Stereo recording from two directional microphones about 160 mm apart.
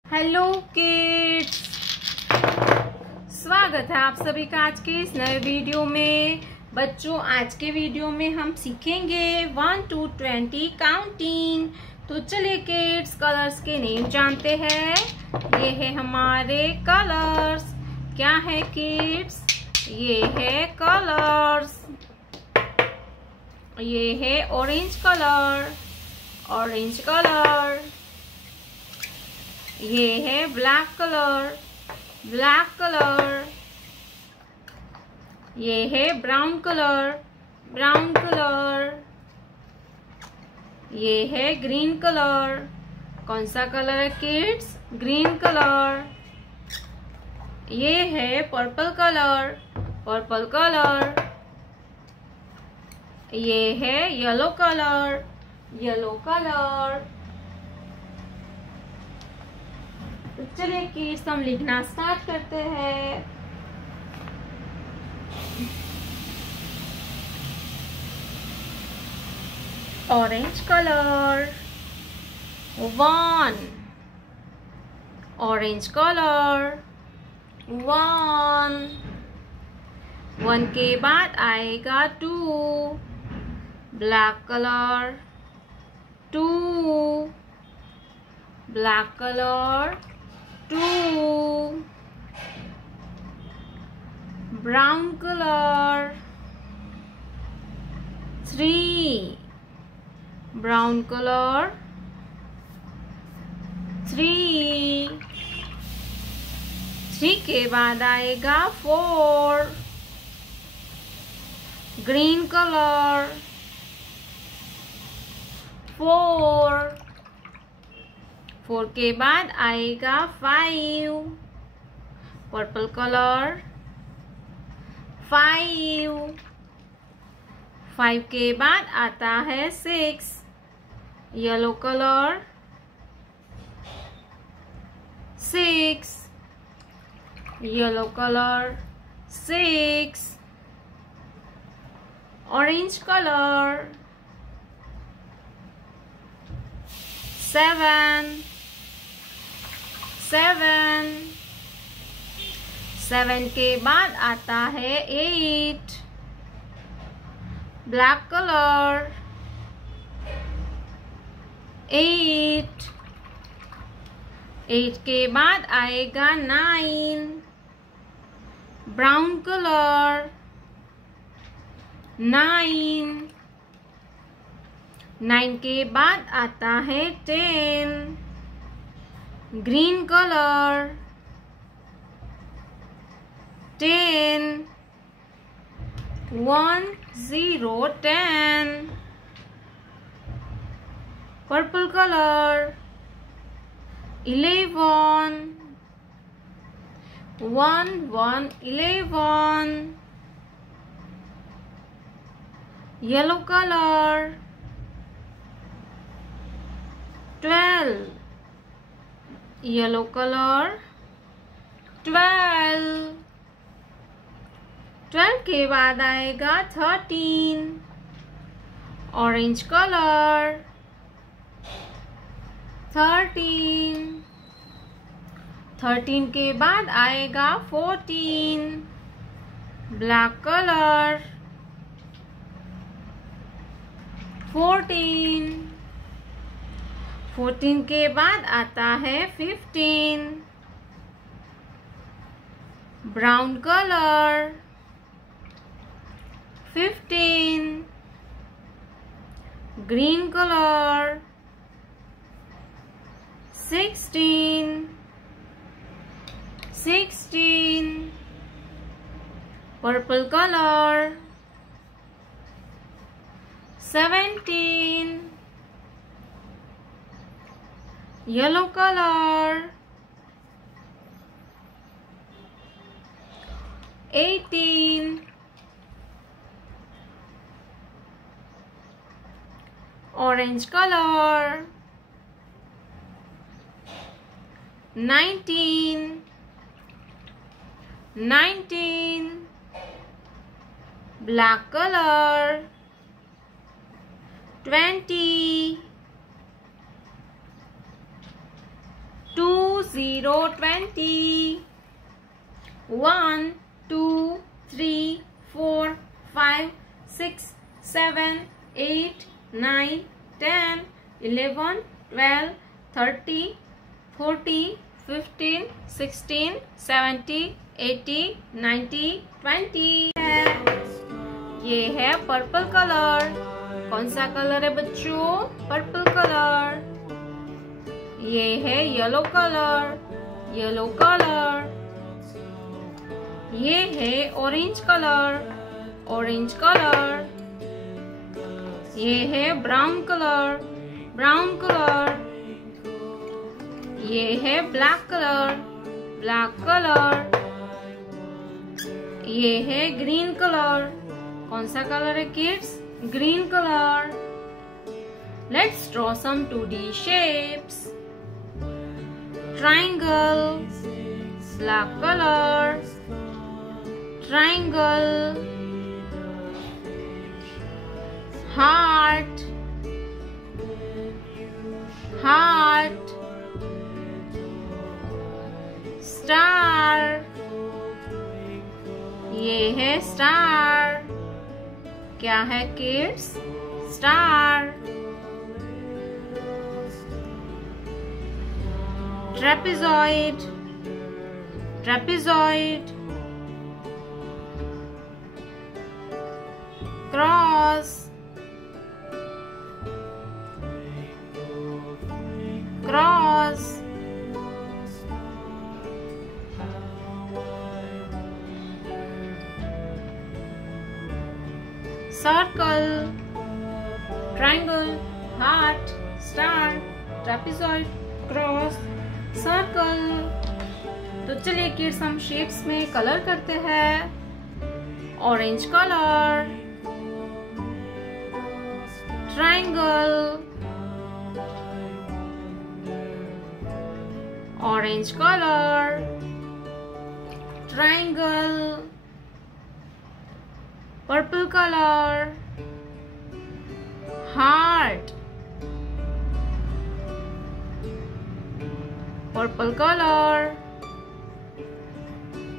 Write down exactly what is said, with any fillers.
Hello kids, स्वागत है आप सभी का आज के इस नए वीडियो में। बच्चों, आज के वीडियो में हम सीखेंगे वन टू ट्वेंटी काउंटिंग। तो चलिए किड्स, कलर्स के नेम जानते हैं। ये है हमारे कलर्स। क्या है किड्स? ये है कलर्स। ये है ऑरेंज कलर, ऑरेंज कलर। ये है ब्लैक कलर, ब्लैक कलर। ये है ब्राउन कलर, ब्राउन कलर। ये है ग्रीन कलर। कौन सा कलर है किड्स? Green colour. ये है पर्पल कलर, पर्पल कलर। ये है येलो कलर, येलो कलर। तो चलिए किड्स, हम लिखना स्टार्ट करते हैं। Orange colour, one. Orange colour, one. One के बाद आएगा to. Black colour, to. Black colour, to. Brown colour, three. Brown colour, three. Three के बाद आएगा four. Green colour, four. Four के बाद आएगा five. Purple colour, five. Five के बाद आता है six. Yellow colour, six. Yellow colour, six. Orange colour, seven. Seven. Seven के बाद आता है eight. Black colour, eight. Eight के बाद आएगा nine. Brown colour, nine. Nine के बाद आता है ten. Green colour, ten. One, zero, ten. Purple colour, eleven. One, one, eleven. Yellow colour, twelve. Yellow colour, twelve. Twelve के बाद आएगा thirteen. Orange colour, thirteen. Thirteen के बाद आएगा fourteen. Black colour, fourteen. Fourteen के बाद आता है fifteen. Brown colour, fifteen. Green color. sixteen. sixteen. Purple color. seventeen. Yellow color. eighteen. Orange color. nineteen. nineteen. Black color. twenty. two, zero, twenty. one, two, three, four, five, six, seven, eight, nine, ten, eleven, twelve, thirteen, fourteen, fifteen, sixteen, seventeen, eighteen, nineteen, twenty. ये है purple colour. कौन सा colour है बच्चों? Purple colour. ये है yellow colour. Yellow colour. ये है ऑरेंज कलर. Orange colour. ये है ब्राउन कलर. Brown colour. ये है ब्लैक कलर. Black colour. ये है ग्रीन कलर. कौन सा कलर है kids? Green colour. Let's draw some two D shapes. Triangle. Black color. Triangle. Heart. Heart. Star. ये है स्टार. क्या है kids? Star. Trapezoid. Trapezoid. Cross. Cross. Circle, triangle, heart, star, trapezoid, cross, circle. तो चलिए kids हम shapes में colour करते हैं. Orange colour. Triangle. Orange colour. Triangle. Purple color. Heart. Purple color.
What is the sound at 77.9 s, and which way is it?
Speech, 15° left (ahead or behind).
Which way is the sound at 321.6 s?
10° left (ahead or behind).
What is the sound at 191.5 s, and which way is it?
A woman's voice, 10° right (ahead or behind).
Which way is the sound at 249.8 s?
10° right (ahead or behind).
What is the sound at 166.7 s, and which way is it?
Child singing, 15° right (ahead or behind).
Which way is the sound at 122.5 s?
Centre (ahead or behind).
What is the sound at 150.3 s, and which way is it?
Speech, 15° left (ahead or behind).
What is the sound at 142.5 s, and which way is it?
A woman's voice, 15° right (ahead or behind).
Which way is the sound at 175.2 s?
5° left (ahead or behind).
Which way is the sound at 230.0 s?
5° left (ahead or behind).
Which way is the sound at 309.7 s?
15° left (ahead or behind).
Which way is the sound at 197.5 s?
15° left (ahead or behind).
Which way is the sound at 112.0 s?
Centre (ahead or behind).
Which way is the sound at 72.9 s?
5° right (ahead or behind).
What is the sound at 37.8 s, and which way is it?
Hands, 10° left (ahead or behind).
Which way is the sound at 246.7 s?
5° left (ahead or behind).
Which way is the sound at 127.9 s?
Centre (ahead or behind).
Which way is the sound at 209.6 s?
5° right (ahead or behind).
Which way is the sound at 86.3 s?
5° right (ahead or behind).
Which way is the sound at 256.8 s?
10° left (ahead or behind).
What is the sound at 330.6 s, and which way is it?
A woman's voice, 10° left (ahead or behind).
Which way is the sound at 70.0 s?
10° right (ahead or behind).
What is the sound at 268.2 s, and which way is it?
A woman's voice, 10° right (ahead or behind).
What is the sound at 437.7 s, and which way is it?
Music, 20° left (ahead or behind).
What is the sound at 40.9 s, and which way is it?
A woman's voice, 10° left (ahead or behind).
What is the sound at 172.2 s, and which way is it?
A woman's voice, 10° left (ahead or behind).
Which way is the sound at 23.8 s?
10° left (ahead or behind).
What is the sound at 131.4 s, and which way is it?
A woman's voice, 5° right (ahead or behind).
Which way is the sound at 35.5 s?
10° left (ahead or behind).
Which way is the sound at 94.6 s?
15° left (ahead or behind).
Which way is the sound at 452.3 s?
Centre (ahead or behind).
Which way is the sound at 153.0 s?
5° left (ahead or behind).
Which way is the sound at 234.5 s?
10° left (ahead or behind).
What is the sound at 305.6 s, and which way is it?
Child singing, 10° left (ahead or behind).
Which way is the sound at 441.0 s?
10° right (ahead or behind).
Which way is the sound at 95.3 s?
10° left (ahead or behind).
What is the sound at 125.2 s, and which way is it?
Speech, 10° left (ahead or behind).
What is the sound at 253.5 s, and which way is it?
A woman's voice, 10° right (ahead or behind).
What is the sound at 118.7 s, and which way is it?
Speech, centre (ahead or behind).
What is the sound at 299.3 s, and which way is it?
Speech, 10° left (ahead or behind).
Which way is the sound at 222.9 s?
15° left (ahead or behind).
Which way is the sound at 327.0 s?
Centre (ahead or behind).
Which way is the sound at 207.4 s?
10° right (ahead or behind).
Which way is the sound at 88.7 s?
10° left (ahead or behind).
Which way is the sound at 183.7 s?
Centre (ahead or behind).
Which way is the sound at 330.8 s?
10° left (ahead or behind).